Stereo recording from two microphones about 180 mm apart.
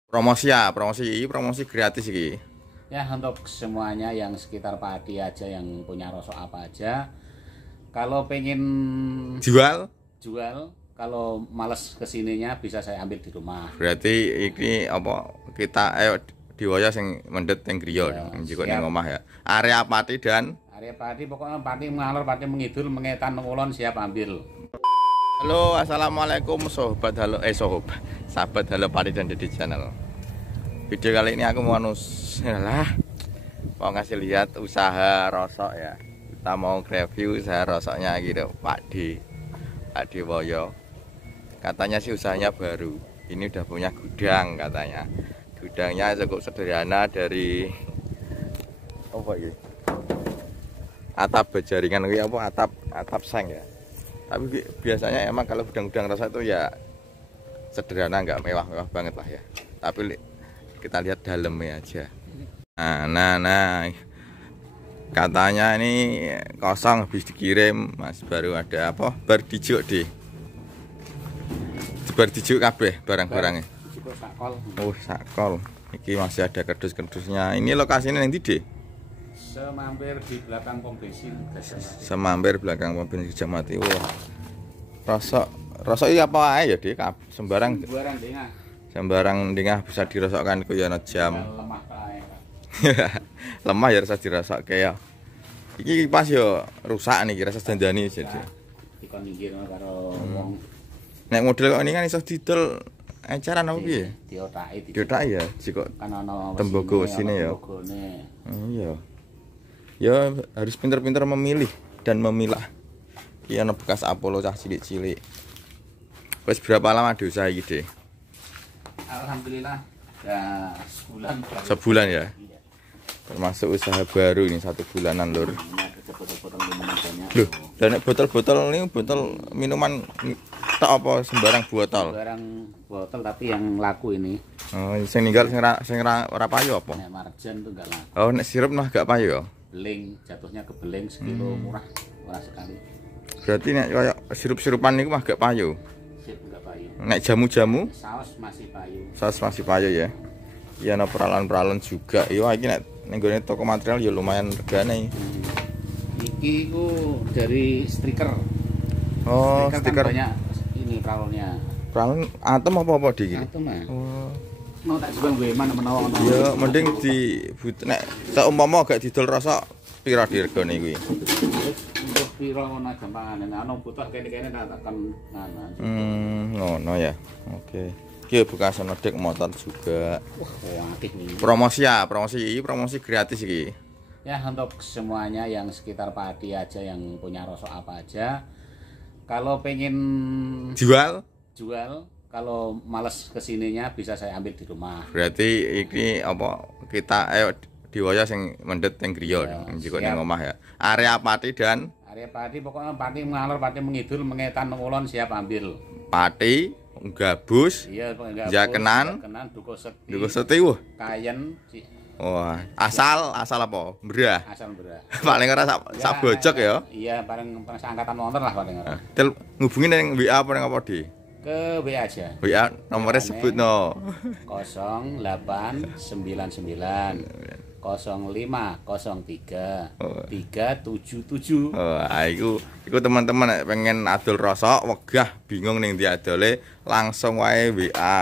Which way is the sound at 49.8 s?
10° left (ahead or behind).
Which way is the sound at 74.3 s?
5° left (ahead or behind).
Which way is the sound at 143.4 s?
10° right (ahead or behind).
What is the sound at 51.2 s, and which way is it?
Speech, centre (ahead or behind).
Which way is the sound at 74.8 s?
15° right (ahead or behind).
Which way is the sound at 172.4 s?
35° left (ahead or behind).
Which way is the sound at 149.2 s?
15° right (ahead or behind).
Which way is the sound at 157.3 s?
50° left (ahead or behind).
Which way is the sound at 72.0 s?
5° right (ahead or behind).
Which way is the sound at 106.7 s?
15° right (ahead or behind).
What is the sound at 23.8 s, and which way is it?
Speech, centre (ahead or behind).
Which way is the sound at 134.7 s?
15° right (ahead or behind).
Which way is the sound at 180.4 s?
55° left (ahead or behind).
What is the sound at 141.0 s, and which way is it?
Speech, centre (ahead or behind).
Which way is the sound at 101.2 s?
5° left (ahead or behind).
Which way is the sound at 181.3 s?
5° right (ahead or behind).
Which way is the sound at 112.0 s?
Centre (ahead or behind).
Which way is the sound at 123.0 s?
15° right (ahead or behind).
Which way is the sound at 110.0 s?
25° right (ahead or behind).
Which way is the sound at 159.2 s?
10° right (ahead or behind).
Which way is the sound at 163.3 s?
50° left (ahead or behind).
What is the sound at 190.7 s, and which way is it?
Speech, centre (ahead or behind).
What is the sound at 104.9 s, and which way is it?
Speech, 15° right (ahead or behind).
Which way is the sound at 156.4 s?
60° left (ahead or behind).